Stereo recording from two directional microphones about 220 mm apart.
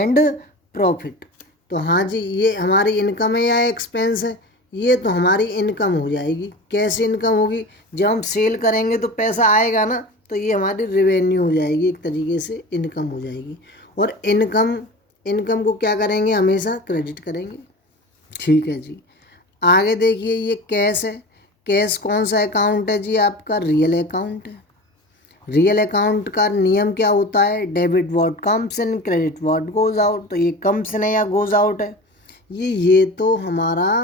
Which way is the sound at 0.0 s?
50° left (ahead or behind).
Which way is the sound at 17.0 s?
55° left (ahead or behind).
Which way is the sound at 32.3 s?
50° left (ahead or behind).